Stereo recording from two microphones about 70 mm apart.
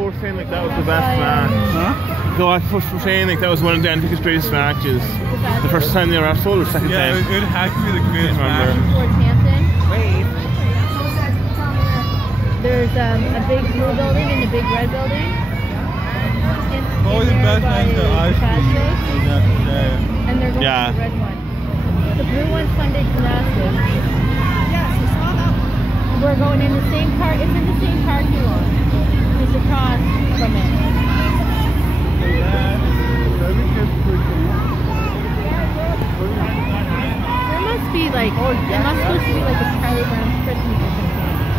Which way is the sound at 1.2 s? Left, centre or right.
Centre.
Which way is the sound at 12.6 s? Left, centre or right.
Centre.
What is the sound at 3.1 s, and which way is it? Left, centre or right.
Speech, right.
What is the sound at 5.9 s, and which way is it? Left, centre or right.
Speech, centre.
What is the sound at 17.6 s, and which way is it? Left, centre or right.
Speech, centre.